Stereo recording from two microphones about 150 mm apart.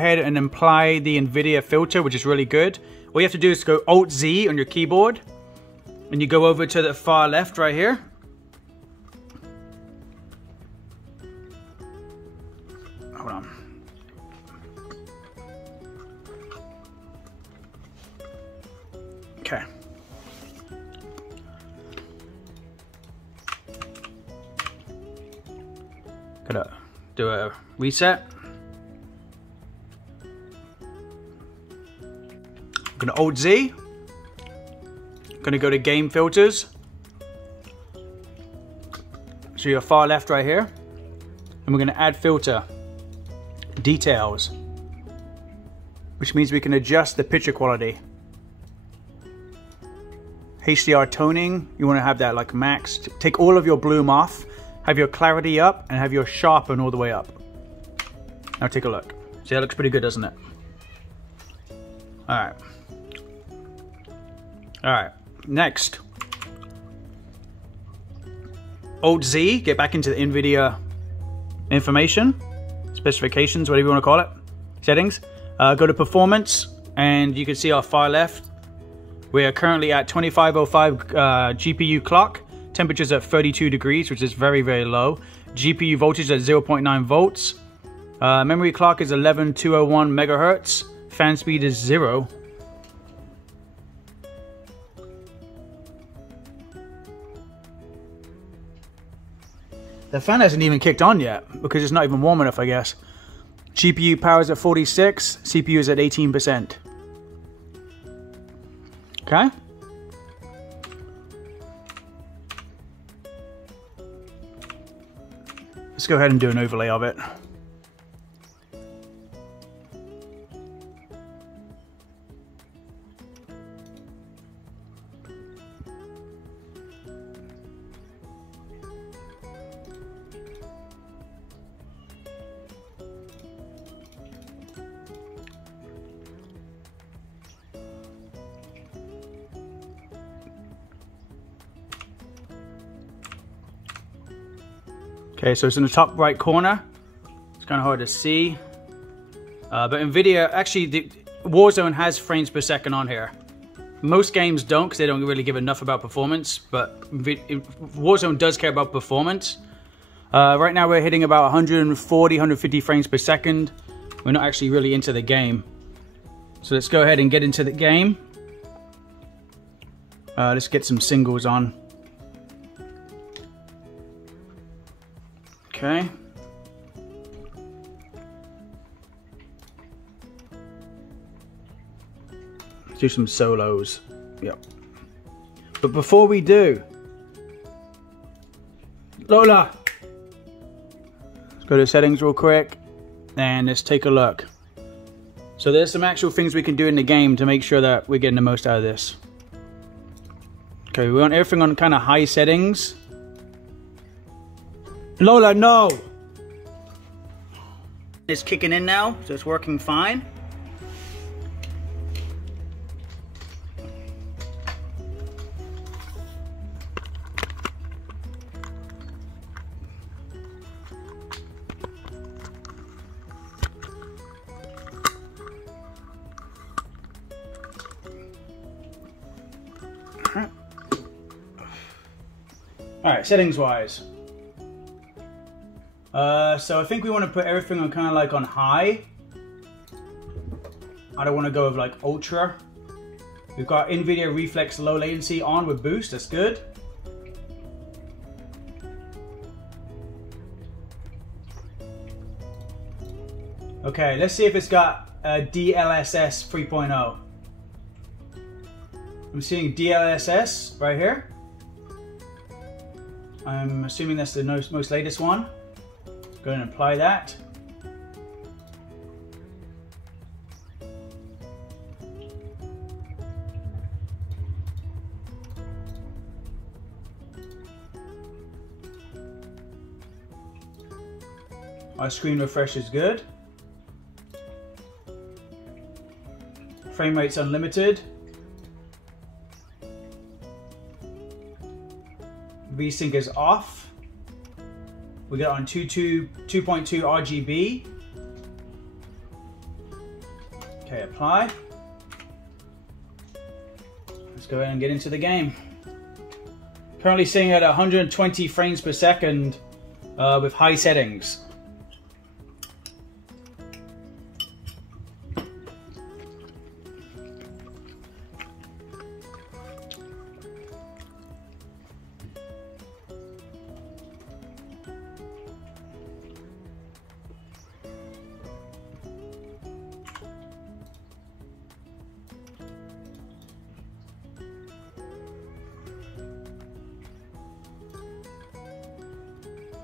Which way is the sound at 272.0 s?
Centre (ahead or behind).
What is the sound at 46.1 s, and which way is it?
Speech, 25° right (ahead or behind).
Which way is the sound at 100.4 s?
40° right (ahead or behind).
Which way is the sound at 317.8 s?
55° left (ahead or behind).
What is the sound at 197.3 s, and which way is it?
Speech, 45° right (ahead or behind).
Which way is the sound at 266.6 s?
50° left (ahead or behind).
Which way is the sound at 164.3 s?
40° right (ahead or behind).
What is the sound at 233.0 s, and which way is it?
Speech, 65° left (ahead or behind).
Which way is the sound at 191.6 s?
30° left (ahead or behind).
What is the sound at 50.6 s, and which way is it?
Speech, 20° right (ahead or behind).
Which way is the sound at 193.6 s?
30° right (ahead or behind).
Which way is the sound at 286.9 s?
50° left (ahead or behind).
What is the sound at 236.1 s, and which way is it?
Speech, 45° left (ahead or behind).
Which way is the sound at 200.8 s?
50° right (ahead or behind).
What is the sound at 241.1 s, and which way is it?
Speech, 50° left (ahead or behind).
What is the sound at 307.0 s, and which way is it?
Speech, 65° left (ahead or behind).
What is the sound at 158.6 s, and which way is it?
Speech, centre (ahead or behind).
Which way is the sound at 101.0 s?
10° right (ahead or behind).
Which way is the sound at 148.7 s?
Centre (ahead or behind).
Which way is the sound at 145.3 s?
15° left (ahead or behind).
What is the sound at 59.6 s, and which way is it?
Speech, 15° left (ahead or behind).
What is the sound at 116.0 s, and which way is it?
Speech, 20° right (ahead or behind).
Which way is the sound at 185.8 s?
75° left (ahead or behind).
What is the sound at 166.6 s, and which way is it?
Speech, 35° right (ahead or behind).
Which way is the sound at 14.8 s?
Centre (ahead or behind).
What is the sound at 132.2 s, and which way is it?
Music, centre (ahead or behind).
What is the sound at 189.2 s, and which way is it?
Speech, 80° left.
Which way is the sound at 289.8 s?
Centre (ahead or behind).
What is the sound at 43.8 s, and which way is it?
Speech, 30° right (ahead or behind).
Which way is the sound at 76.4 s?
5° right (ahead or behind).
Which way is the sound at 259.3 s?
50° left (ahead or behind).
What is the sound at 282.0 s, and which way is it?
Speech, 50° left (ahead or behind).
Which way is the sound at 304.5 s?
60° left (ahead or behind).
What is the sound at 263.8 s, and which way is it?
Speech, 50° left (ahead or behind).